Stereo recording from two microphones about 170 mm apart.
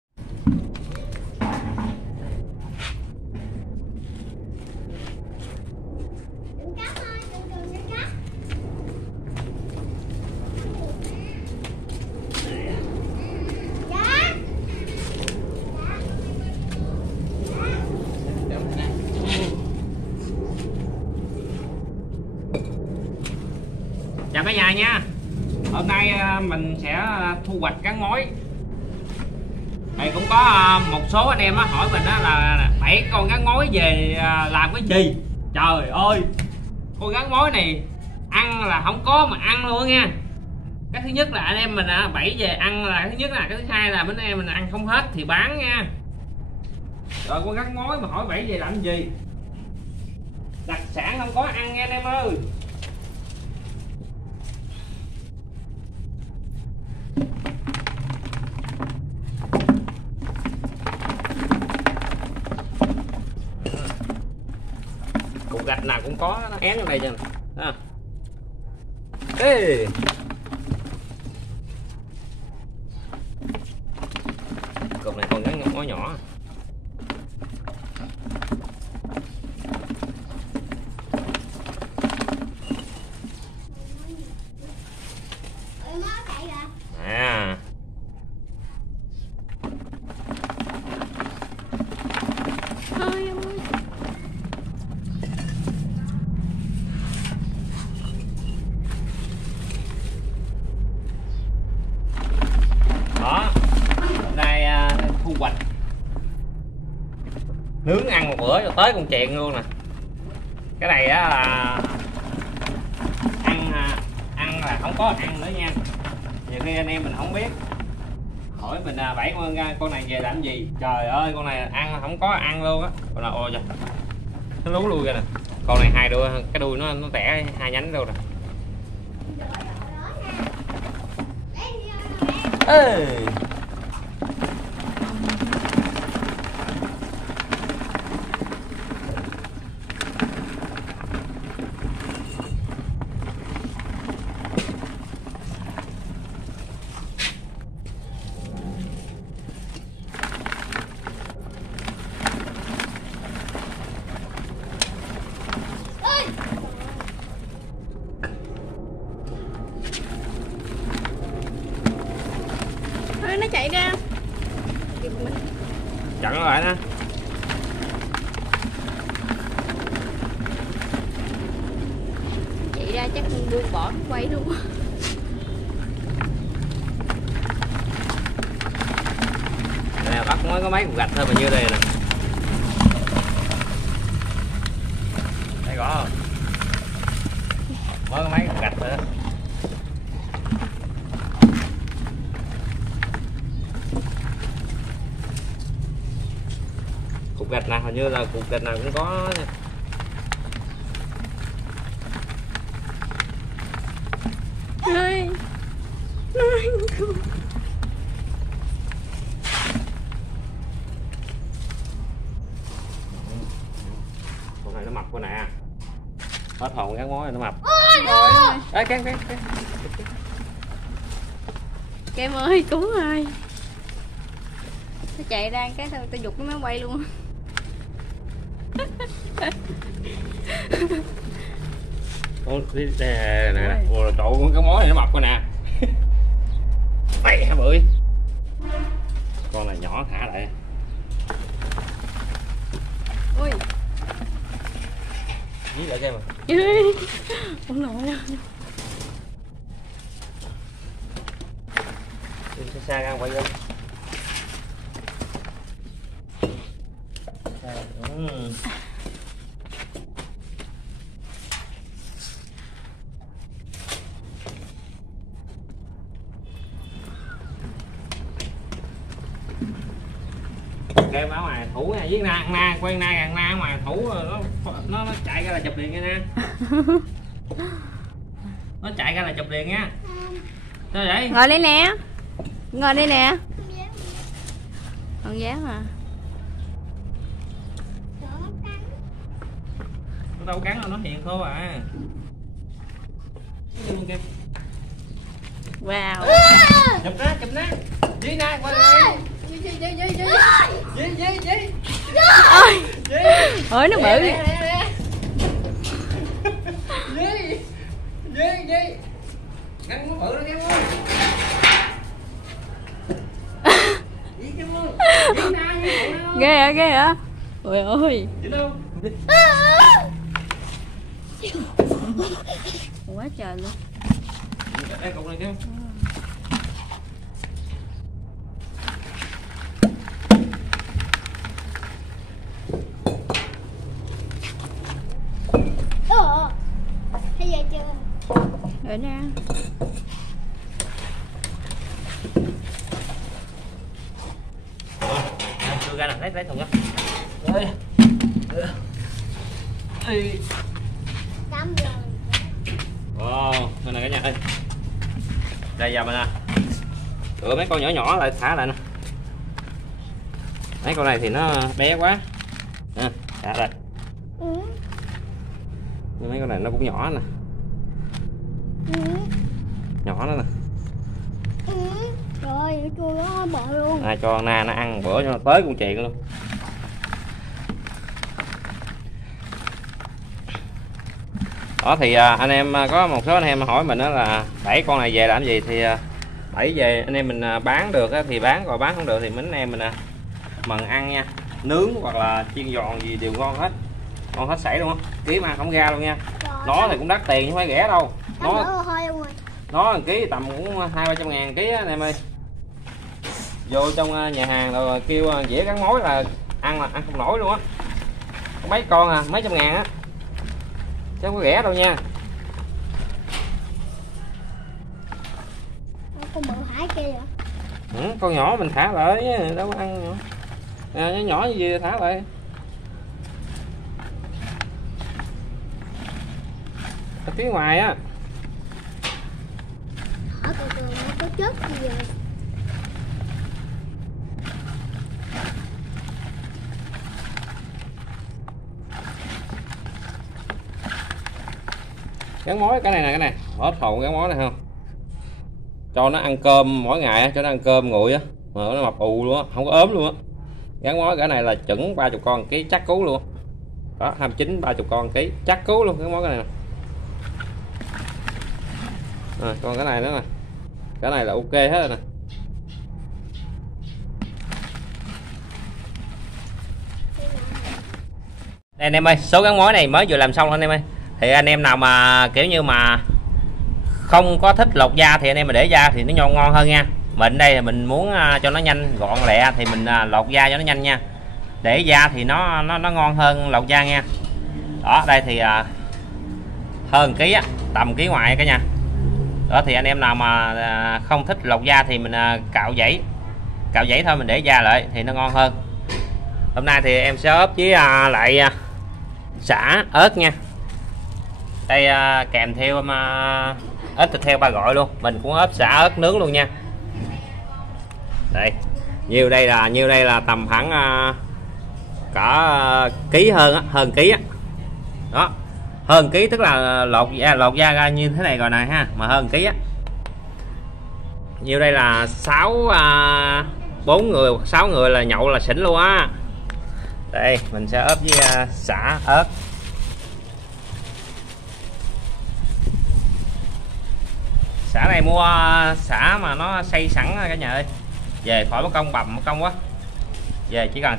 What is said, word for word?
Chào cả nhà nha. Hôm nay mình sẽ thu hoạch cá ngói. Thì cũng có một số anh em hỏi mình là bảy con cá ngói về làm cái gì. Trời ơi, con cá ngói này ăn là không có mà ăn luôn nha. Cái thứ nhất là anh em mình bảy về ăn là cái thứ nhất, là cái thứ hai là mấy anh em mình ăn không hết thì bán nha. Rồi con cá ngói mà hỏi bảy về làm gì? Đặc sản không có ăn nha anh em ơi. Cục gạch nào cũng có nó én ở đây nha. À. Ê. Cục này còn gắn ngõ nhỏ. À. Đó, hôm nay uh, thu hoạch nướng ăn một bữa rồi tới con chẹn luôn nè. Cái này á là ăn uh, ăn là không có ăn nữa nha. Nhiều khi anh em mình không biết hỏi mình là bảy con con này về làm gì. Trời ơi, con này ăn không có ăn luôn á. Con nào ôi trời, nó lú lui ra nè. Con này hai đuôi, cái đuôi nó nó tẻ hai nhánh luôn nè. Ê. Nó chạy ra chặn nó lại nè. Chạy ra chắc buông bỏ nó quay luôn. Nè, bắt mới có mấy cục gạch thôi mà như đây nè. Thấy rõ không? Mới có mấy cục gạch thôi đó. Cục gạch nào hình như là cục gạch nào cũng có nha. Ơi. Con này nó mập quá nè. Hết hồn cái mối này nó mập. Ôi. Ê Kem Kem Kem. Kem ơi, cứu rồi. Nó chạy ra cái tao tao giục cái máy quay luôn. Ôi, nè nè nè, ôi trời ơi, cái mối này nó mập quá nè. Mày hả bưởi. Con này nhỏ thả lại. Ui. Dí lại xem mà. Ông nội ơi. Đi xa xa ra quay lên. Ừ. Kêu báo mày thủ nha, với na ăn na quen na ăn na mà thủ nó nó nó chạy ra là chụp liền nha na. Nó chạy ra là chụp liền nha. Sao vậy? Ngồi đây nè. Ngồi đây nè. Con dám à? Nó đâu cắn đâu, nó hiền thôi à. Wow. Chụp nó, chụp nó. Dí nè, qua đây. Dí dí dí dí. Dí dí dí. Ôi. Ôi nó bự. Dí. Dí dí. Gắn nó bự nó gắn luôn. Dí cái luôn. Dí nè, ghê hả, ghê hả? Ôi ơi. Dí đâu? Quá trời luôn. Đây cục này chứ. Ồ. Thấy giờ chưa? Ở đây. Đưa ra nè, lấy lấy thùng ra. Đây. Đây. Wow, đây nè cả nhà ơi. Đây giờ mình nè. Tụi mấy con nhỏ nhỏ lại thả lại nè. Mấy con này thì nó bé quá. Nè, thả lại. Ừ. Mấy con này nó cũng nhỏ nè. Ừ. Nhỏ đó nè. Ừ. Trời, chui nó bự luôn. À, cho Na nó ăn bữa cho nó tới con chuyện luôn. Đó thì à, anh em có một số anh em hỏi mình đó là đẩy con này về làm gì, thì à, đẩy về anh em mình à, bán được á, thì bán, rồi bán không được thì mấy anh em mình à, mần ăn nha, nướng hoặc là chiên giòn gì đều ngon hết, ngon hết sảy luôn á, ký mà không ra luôn nha. Rồi. Nó thì cũng đắt tiền chứ không phải rẻ đâu, nó nó một ký tầm cũng hai ba trăm ngàn ký anh em ơi. Vô trong nhà hàng rồi kêu dĩa gắn mối là ăn là ăn không nổi luôn á, có mấy con à mấy trăm ngàn á, chứ không có rẻ đâu nha. Con bự thả kia vậy? Ừ, con nhỏ mình thả lại đâu có ăn nữa. À, nhỏ nhỏ như gì thả lại. Ở phía ngoài á. Thả từ từ nó có chết gì vậy? Gắn mối cái này nè, cái này bỏ thầu gắn mối này không, cho nó ăn cơm mỗi ngày, cho nó ăn cơm nguội á, mà nó mập ù luôn á, không có ốm luôn á. Gắn mối cái này là chuẩn ba mươi con ký chắc cứu luôn đó, hai mươi chín ba mươi con ký chắc cứu luôn. Gắn mối cái này nè. À, còn cái này nữa nè, cái này là ok hết rồi nè. Đây anh em ơi, số gắn mối này mới vừa làm xong anh em ơi. Thì anh em nào mà kiểu như mà không có thích lột da thì anh em mà để da thì nó ngon ngon hơn nha. Mình đây là mình muốn cho nó nhanh gọn lẹ thì mình lột da cho nó nhanh nha. Để da thì nó nó nó ngon hơn lột da nha. Đó, đây thì à, hơn ký á, tầm ký ngoại cả nhà. Đó thì anh em nào mà à, không thích lột da thì mình à, cạo dãy. Cạo dãy thôi, mình để da lại thì nó ngon hơn. Hôm nay thì em sẽ ốp với à, lại à, sả ớt nha. Đây à, kèm theo mà ớt thịt heo ba gọi luôn, mình cũng ốp sả ớt nướng luôn nha. Đây, nhiêu đây là nhiêu đây là tầm khoảng à, cả à, ký hơn á, hơn ký á. Đó, hơn ký tức là lột da lột da ra như thế này rồi này ha, mà hơn ký á. Nhiêu đây là sáu à, bốn người hoặc sáu người là nhậu là xỉn luôn á. Đây, mình sẽ ốp với à, sả ớt. Xả này mua xả mà nó xay sẵn cả nhà ơi, về khỏi mất công bầm mất công quá, về chỉ cần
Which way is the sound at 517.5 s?
10° right (ahead or behind).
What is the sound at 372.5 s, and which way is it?
Speech, 40° left (ahead or behind).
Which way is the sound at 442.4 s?
30° right (ahead or behind).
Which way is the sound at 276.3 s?
15° right (ahead or behind).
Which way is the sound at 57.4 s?
15° right (ahead or behind).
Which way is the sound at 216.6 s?
Centre (ahead or behind).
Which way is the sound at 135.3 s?
15° right (ahead or behind).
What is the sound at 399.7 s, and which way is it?
Speech, 15° right (ahead or behind).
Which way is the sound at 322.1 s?
35° left (ahead or behind).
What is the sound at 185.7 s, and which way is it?
Vehicle, 5° right (ahead or behind).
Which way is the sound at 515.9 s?
10° right (ahead or behind).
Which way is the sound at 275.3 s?
55° left (ahead or behind).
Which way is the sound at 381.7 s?
5° right (ahead or behind).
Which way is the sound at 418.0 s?
15° right (ahead or behind).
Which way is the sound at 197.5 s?
10° left (ahead or behind).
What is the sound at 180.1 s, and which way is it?
Speech, centre (ahead or behind).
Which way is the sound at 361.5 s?
25° right (ahead or behind).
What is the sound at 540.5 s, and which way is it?
Speech, 5° left (ahead or behind).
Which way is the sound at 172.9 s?
5° right (ahead or behind).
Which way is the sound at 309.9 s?
70° left (ahead or behind).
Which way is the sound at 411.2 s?
20° right (ahead or behind).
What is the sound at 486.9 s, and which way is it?
A man's voice, centre (ahead or behind).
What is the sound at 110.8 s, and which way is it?
Speech, 10° left (ahead or behind).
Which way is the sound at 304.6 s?
15° left (ahead or behind).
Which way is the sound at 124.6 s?
Centre (ahead or behind).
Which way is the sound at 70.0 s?
10° right (ahead or behind).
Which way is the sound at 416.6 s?
40° left (ahead or behind).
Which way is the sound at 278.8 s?
Centre (ahead or behind).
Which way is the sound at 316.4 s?
10° right (ahead or behind).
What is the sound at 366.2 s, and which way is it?
Speech, 20° right (ahead or behind).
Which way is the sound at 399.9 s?
15° right (ahead or behind).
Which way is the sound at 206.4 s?
5° left (ahead or behind).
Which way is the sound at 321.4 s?
35° left (ahead or behind).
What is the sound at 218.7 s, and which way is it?
Speech, centre (ahead or behind).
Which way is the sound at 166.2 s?
15° left (ahead or behind).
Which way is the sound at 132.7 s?
15° left (ahead or behind).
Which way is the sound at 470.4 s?
5° right (ahead or behind).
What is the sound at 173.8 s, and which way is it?
Speech, centre (ahead or behind).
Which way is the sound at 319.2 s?
75° left (ahead or behind).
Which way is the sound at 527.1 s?
15° right (ahead or behind).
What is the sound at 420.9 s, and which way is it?
Speech, 25° right (ahead or behind).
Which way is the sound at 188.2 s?
10° right (ahead or behind).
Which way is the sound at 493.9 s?
5° right (ahead or behind).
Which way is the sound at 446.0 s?
30° right (ahead or behind).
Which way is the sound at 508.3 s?
10° right (ahead or behind).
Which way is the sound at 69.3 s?
10° left (ahead or behind).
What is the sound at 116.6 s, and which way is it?
Speech, centre (ahead or behind).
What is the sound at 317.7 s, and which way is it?
Speech, 35° right (ahead or behind).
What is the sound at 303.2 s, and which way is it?
Speech, centre (ahead or behind).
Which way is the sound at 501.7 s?
Centre (ahead or behind).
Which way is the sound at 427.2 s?
20° right (ahead or behind).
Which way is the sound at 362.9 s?
25° right (ahead or behind).